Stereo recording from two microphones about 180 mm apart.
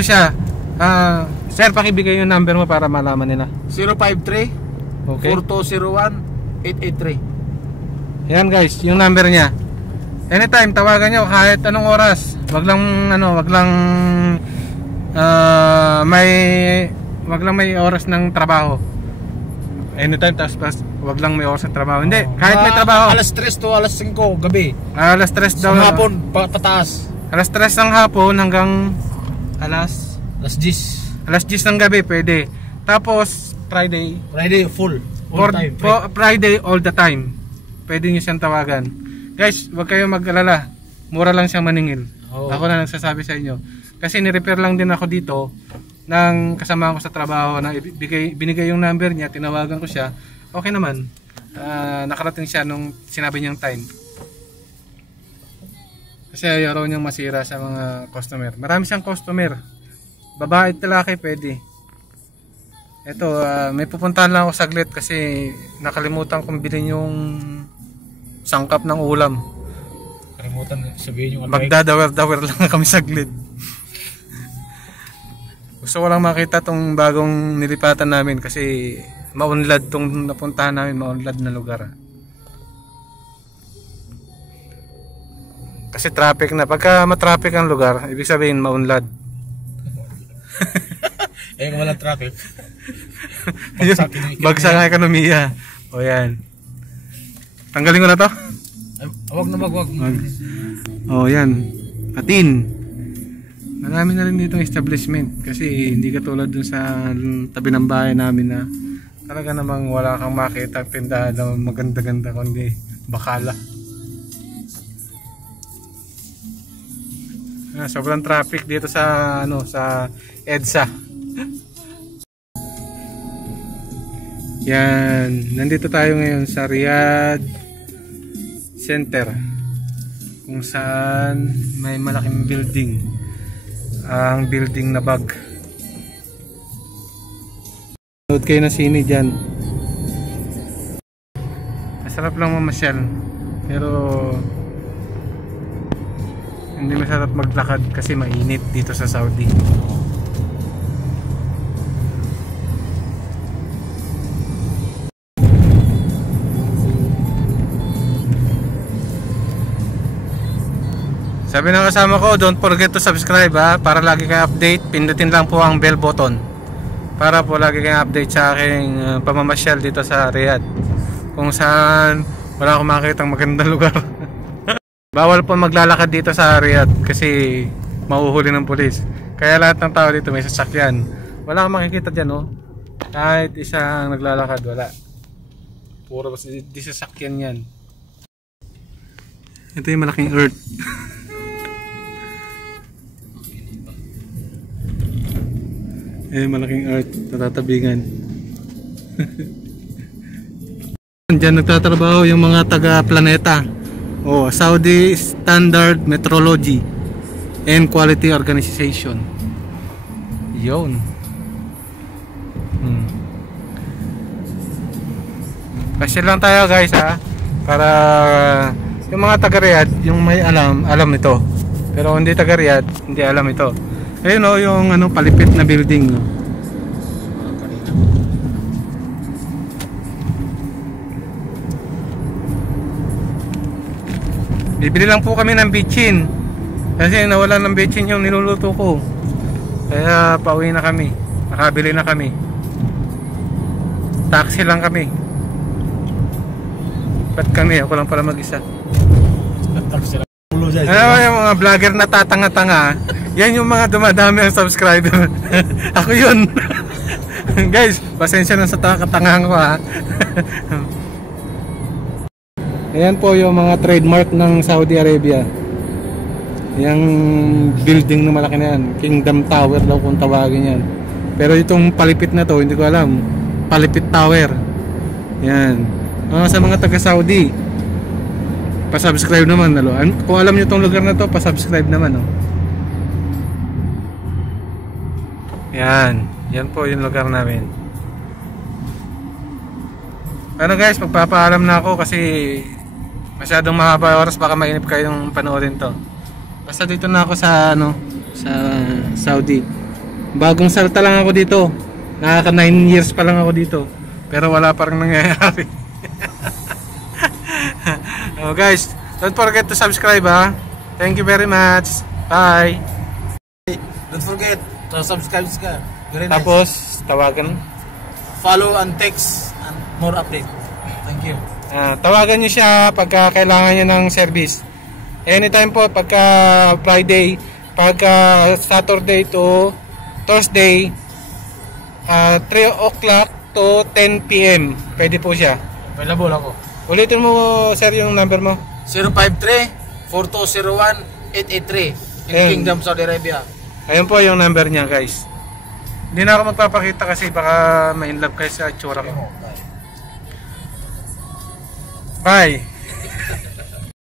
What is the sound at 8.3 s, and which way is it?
Speech, 35° left (ahead or behind).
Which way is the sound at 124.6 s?
Centre (ahead or behind).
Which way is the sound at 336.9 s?
50° left (ahead or behind).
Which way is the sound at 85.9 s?
25° left (ahead or behind).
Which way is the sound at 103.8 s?
20° left (ahead or behind).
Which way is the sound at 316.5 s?
50° left (ahead or behind).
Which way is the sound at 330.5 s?
55° left (ahead or behind).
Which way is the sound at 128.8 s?
10° left (ahead or behind).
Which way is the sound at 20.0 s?
25° left (ahead or behind).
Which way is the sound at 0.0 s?
5° left (ahead or behind).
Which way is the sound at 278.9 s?
Centre (ahead or behind).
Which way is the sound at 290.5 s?
5° left (ahead or behind).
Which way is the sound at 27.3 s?
5° left (ahead or behind).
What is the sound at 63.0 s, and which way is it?
Speech, 10° left (ahead or behind).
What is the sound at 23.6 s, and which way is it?
Speech, 65° left (ahead or behind).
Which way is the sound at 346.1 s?
5° left (ahead or behind).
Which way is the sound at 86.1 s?
15° left (ahead or behind).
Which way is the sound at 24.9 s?
5° left (ahead or behind).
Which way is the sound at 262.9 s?
10° right (ahead or behind).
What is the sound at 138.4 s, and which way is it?
Speech, 5° right (ahead or behind).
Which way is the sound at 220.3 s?
15° right (ahead or behind).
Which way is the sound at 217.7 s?
10° right (ahead or behind).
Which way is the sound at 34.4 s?
65° left (ahead or behind).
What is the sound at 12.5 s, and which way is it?
Mantra, 20° left (ahead or behind).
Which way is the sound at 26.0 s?
60° left (ahead or behind).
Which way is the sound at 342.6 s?
5° left (ahead or behind).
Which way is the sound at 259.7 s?
5° left (ahead or behind).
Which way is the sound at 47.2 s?
5° left (ahead or behind).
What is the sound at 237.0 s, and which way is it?
Speech, centre (ahead or behind).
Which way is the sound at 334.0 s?
50° left (ahead or behind).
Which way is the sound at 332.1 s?
50° left (ahead or behind).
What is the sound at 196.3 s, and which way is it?
A man's voice, centre (ahead or behind).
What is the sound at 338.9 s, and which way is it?
A man's voice, 10° left (ahead or behind).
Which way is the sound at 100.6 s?
5° left (ahead or behind).